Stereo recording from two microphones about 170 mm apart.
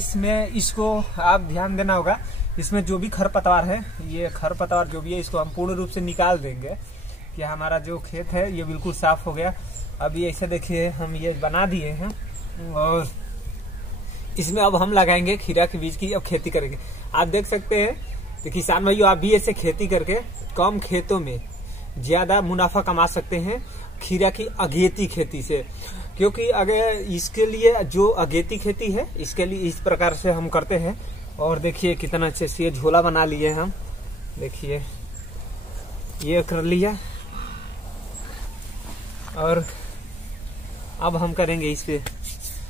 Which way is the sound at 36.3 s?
40° left (ahead or behind).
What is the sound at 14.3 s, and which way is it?
A man's voice, 40° left (ahead or behind).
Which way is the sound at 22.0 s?
40° left (ahead or behind).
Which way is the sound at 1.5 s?
35° left (ahead or behind).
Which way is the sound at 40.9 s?
35° left (ahead or behind).